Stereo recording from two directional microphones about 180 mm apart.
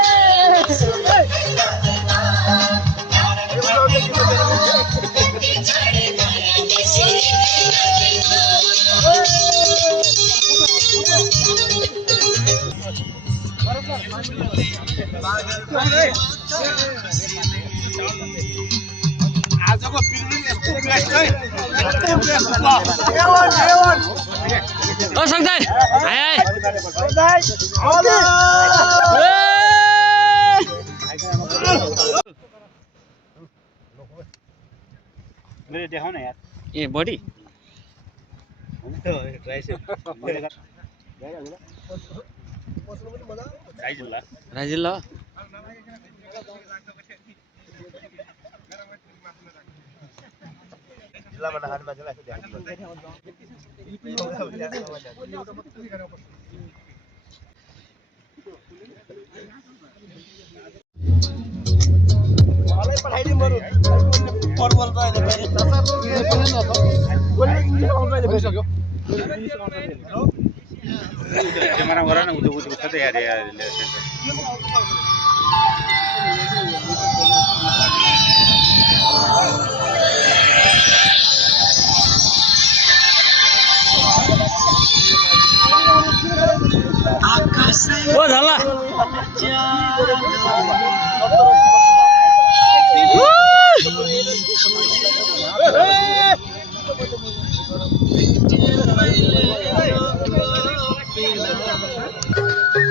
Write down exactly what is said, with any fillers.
आजको पिलबिल यस्तो बेस्ट है एकदम बेस्ट ल एवन एवन ओ सक्दै हाय हाय सक्दै आले मेरे देखाउ न यार ए बडी ट्राइसेप राइजिल्ला राइजिल्ला जिल्लामा नखाने मान्छेलाई यसो ध्यान मलाई पठाइदिनु मरु फुटबल त अहिले बाहिर गोल इङ्ग्लिस आउँछ अहिले भइसक्यो क्यामेरा गर न उदो उदो कतै यार यार ओ झाला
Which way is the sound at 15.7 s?
30° right (ahead or behind).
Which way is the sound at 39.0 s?
70° left (ahead or behind).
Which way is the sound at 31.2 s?
40° right (ahead or behind).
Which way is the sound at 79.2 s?
45° right (ahead or behind).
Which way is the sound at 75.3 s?
45° left (ahead or behind).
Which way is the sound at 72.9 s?
90° left.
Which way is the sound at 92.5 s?
30° right (ahead or behind).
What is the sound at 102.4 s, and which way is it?
Music, 20° left (ahead or behind).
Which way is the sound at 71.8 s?
75° left (ahead or behind).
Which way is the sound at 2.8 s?
25° right (ahead or behind).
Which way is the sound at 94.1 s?
35° right (ahead or behind).